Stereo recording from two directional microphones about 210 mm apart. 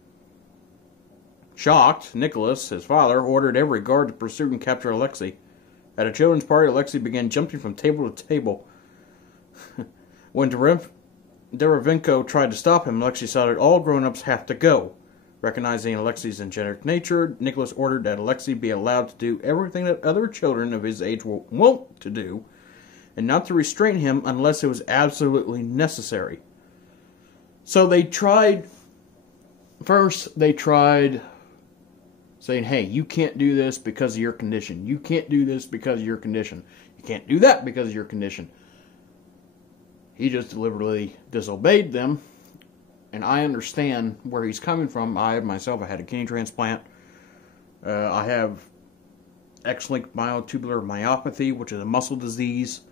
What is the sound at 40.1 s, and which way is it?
Speech, 45° left (ahead or behind).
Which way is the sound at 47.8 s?
50° left (ahead or behind).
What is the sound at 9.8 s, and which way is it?
Speech, 45° left (ahead or behind).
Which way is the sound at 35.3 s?
45° left (ahead or behind).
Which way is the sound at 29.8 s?
50° left (ahead or behind).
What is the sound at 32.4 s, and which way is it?
Speech, 50° left (ahead or behind).